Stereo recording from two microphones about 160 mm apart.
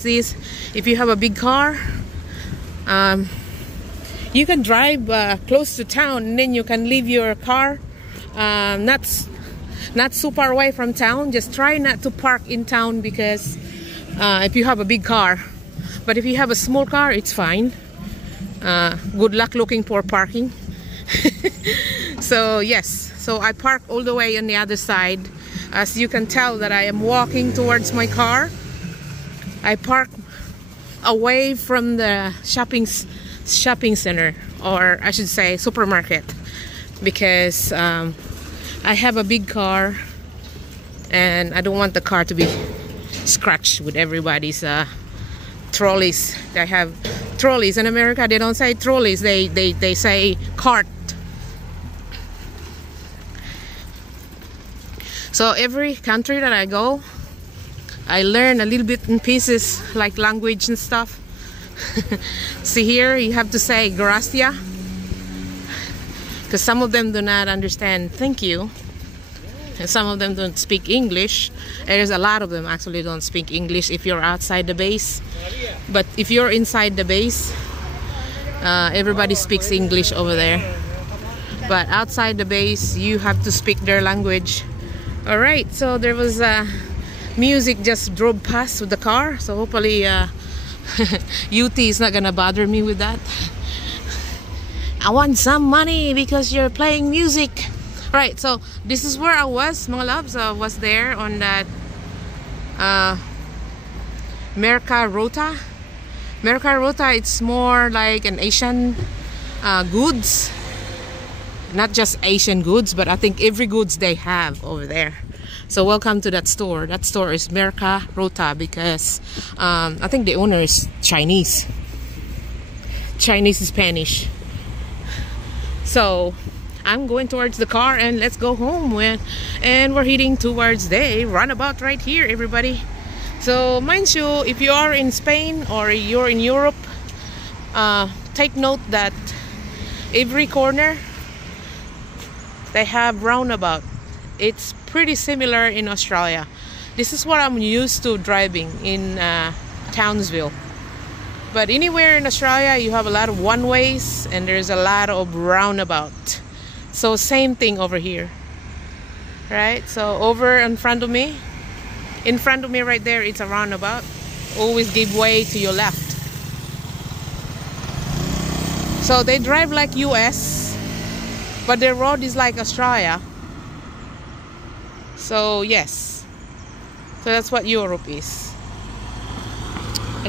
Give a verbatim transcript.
Is if you have a big car, um, you can drive uh, close to town, and then you can leave your car uh, not not super away from town. Just try not to park in town, because uh, if you have a big car, but if you have a small car, it's fine. Uh, good luck looking for parking. So yes, so I park all the way on the other side. As you can tell that I am walking towards my car. I park away from the shopping shopping center, or I should say supermarket, because um, I have a big car and I don't want the car to be scratched with everybody's uh, trolleys. They have trolleys in America. They don't say trolleys, they they, they say cart. So every country that I go, I learn a little bit in pieces, like language and stuff. See, here you have to say gracias, because some of them do not understand thank you, and some of them don't speak English. There's a lot of them actually don't speak English if you're outside the base, but if you're inside the base, uh, everybody speaks English over there. But outside the base, you have to speak their language. All right, so there was a uh, music just drove past with the car, so hopefully uh, U T is not gonna bother me with that. I want some money because you're playing music. Right, so this is where I was, mga loves. I was there on that uh, Merca Rota. Merca Rota, it's more like an Asian uh, goods. Not just Asian goods, but I think every goods they have over there. So welcome to that store. That store is Merca Rota, because um, I think the owner is Chinese. Chinese Spanish. So I'm going towards the car and let's go home. When, and we're heading towards the runabout right here, everybody. So mind you, if you are in Spain or you're in Europe, uh, take note that every corner they have roundabout. It's pretty similar in Australia. This is what I'm used to driving in uh, Townsville. But anywhere in Australia, you have a lot of one-ways and there's a lot of roundabout. So same thing over here. Right? So over in front of me, in front of me right there, it's a roundabout. Always give way to your left. So they drive like U S, but their road is like Australia. So yes, so that's what Europe is.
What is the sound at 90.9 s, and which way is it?
Speech, 25° left (ahead or behind).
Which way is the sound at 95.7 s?
40° left (ahead or behind).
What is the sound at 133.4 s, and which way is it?
Speech, 35° left (ahead or behind).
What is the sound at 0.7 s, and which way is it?
Speech, 15° left (ahead or behind).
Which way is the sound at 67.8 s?
25° left (ahead or behind).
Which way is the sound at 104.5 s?
15° left (ahead or behind).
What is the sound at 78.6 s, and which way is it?
Speech, 25° left (ahead or behind).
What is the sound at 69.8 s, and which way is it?
Speech, 35° left (ahead or behind).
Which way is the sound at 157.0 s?
30° left (ahead or behind).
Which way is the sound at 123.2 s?
55° left (ahead or behind).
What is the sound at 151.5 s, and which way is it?
Speech, 25° left (ahead or behind).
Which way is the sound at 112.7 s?
50° left (ahead or behind).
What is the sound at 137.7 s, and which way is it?
Speech, 25° left (ahead or behind).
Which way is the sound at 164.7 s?
30° left (ahead or behind).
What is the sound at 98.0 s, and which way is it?
Speech, 25° left (ahead or behind).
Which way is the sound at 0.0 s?
30° left (ahead or behind).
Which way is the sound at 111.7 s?
25° left (ahead or behind).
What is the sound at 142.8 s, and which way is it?
Speech, 15° left (ahead or behind).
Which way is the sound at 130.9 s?
25° left (ahead or behind).